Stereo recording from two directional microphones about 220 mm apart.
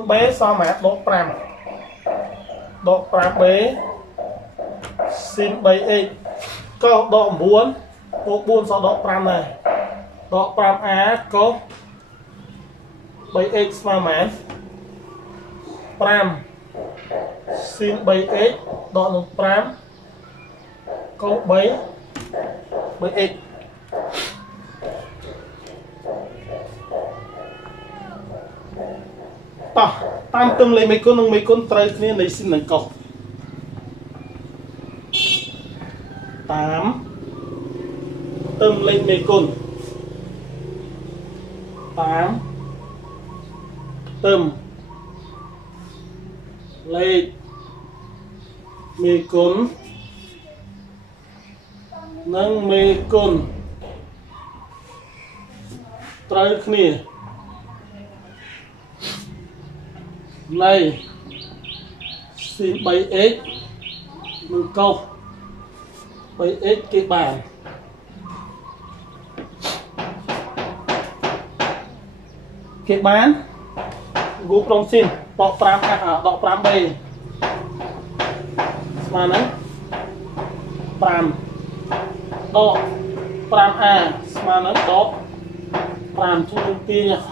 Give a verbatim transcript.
B so mà đốt pram đốt pram B sin bảy x có độ bốn bộ buôn so độ pram này độ pram A có bảy x mà mẹ pram sin bảy x độ nụ pram có bảy bảy x ta tam tương lấy mấy con mấy con trai nên lấy xin lần cầu tám tương lấy mấy con tám tương lấy mấy con nâng mấy con trai kia này xin bảy x một câu bảy x cái bàn cái bán group trong xin đọc pram à đọc pram B mà nó pram đọc pram A mà nó đọc pram chung tiên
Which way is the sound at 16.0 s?
10° left (ahead or behind).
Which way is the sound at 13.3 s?
10° left (ahead or behind).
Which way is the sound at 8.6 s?
15° left (ahead or behind).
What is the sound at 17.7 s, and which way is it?
Speech, 10° left (ahead or behind).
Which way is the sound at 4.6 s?
45° left (ahead or behind).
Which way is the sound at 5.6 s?
15° left (ahead or behind).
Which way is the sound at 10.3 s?
10° left (ahead or behind).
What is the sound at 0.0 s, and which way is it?
Speech, 15° left (ahead or behind).